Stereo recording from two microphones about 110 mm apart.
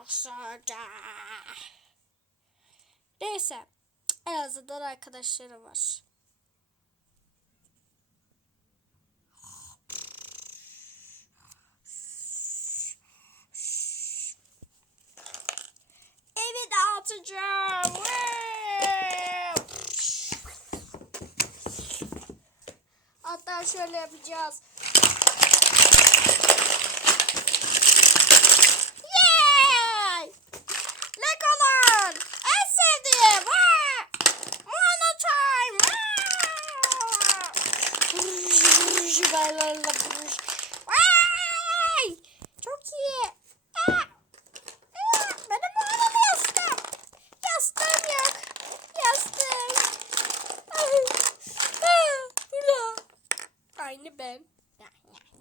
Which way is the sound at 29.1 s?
10° left (ahead or behind).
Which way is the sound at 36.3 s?
5° left (ahead or behind).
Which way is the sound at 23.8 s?
15° left (ahead or behind).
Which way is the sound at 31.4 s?
20° left (ahead or behind).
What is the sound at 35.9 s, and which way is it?
Wail, 5° left (ahead or behind).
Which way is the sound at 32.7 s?
20° left (ahead or behind).